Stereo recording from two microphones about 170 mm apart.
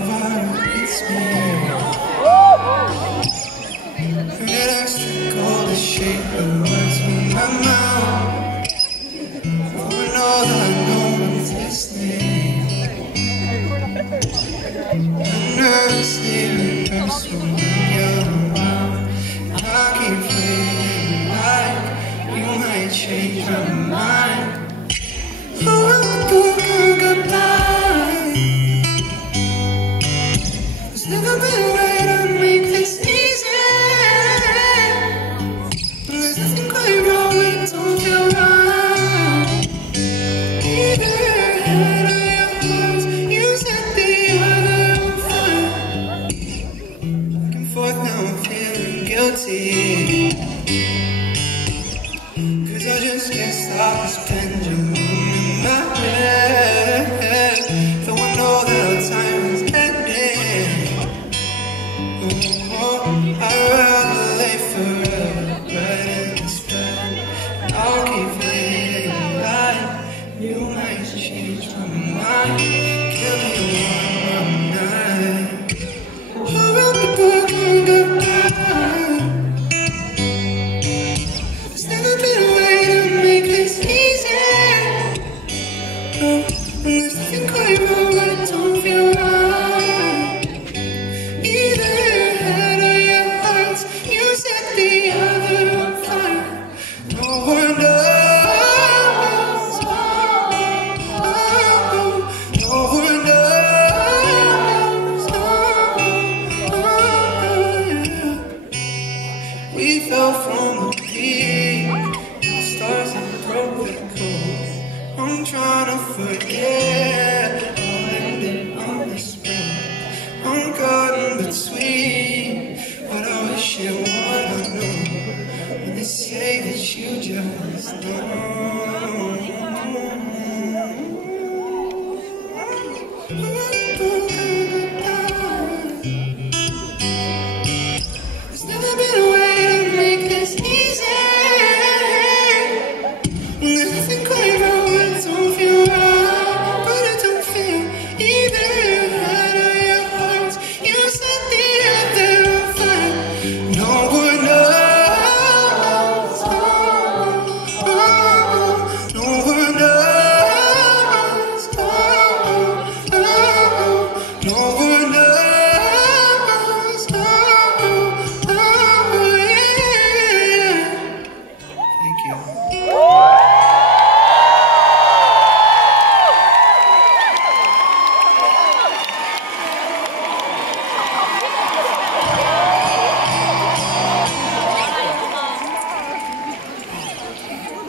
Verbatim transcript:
Change my mind. Oh, goodbye. There's never been a way to make this easy. There's nothing quite wrong, it don't feel right. Either head or your heart, you set the other on fire. Back and forth, now I'm feeling guilty. I just can't stop this pendulum in my head. Though I know that our time is ending. Oh, I'd rather lay forever right in this bed. I'll keep waiting alive. You might change my mind. Give me one more night. I wrote the book on goodbye. There's never been a way make this easy. No, there's nothing quite wrong, but it don't feel right. Either your head or your heart, you set the other on fire. No one knows, oh, oh, no one knows, oh, oh, yeah. We fell from the peak. Stars and broken cold. I'm trying to forget. I'll end it on this road. I'm caught in between, but I wish you what I know. When they say that you just There's never been a way to make this easy. There's nothing quite wrong, it don't feel right, but it don't feel either your head or your heart. You set the other on fire. No one knows, oh, oh, no one knows, oh, oh, no one knows, oh, oh, yeah. Thank you.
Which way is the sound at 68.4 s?
55° left (ahead or behind).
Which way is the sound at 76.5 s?
50° left (ahead or behind).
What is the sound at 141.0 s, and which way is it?
Music, 45° left (ahead or behind).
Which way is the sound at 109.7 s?
55° left (ahead or behind).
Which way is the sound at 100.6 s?
55° left (ahead or behind).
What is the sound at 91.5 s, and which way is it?
Music, 55° left (ahead or behind).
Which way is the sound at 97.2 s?
50° left (ahead or behind).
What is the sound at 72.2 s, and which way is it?
Music, 50° left (ahead or behind).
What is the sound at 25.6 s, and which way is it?
Music, 50° left (ahead or behind).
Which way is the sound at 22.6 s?
50° left (ahead or behind).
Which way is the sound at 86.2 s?
40° left (ahead or behind).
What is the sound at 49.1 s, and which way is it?
Music, 50° left (ahead or behind).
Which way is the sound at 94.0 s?
50° left (ahead or behind).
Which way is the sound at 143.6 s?
50° left (ahead or behind).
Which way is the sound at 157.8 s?
50° left (ahead or behind).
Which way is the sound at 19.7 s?
55° left (ahead or behind).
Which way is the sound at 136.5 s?
50° left (ahead or behind).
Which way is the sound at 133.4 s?
50° left (ahead or behind).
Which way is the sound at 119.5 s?
55° left (ahead or behind).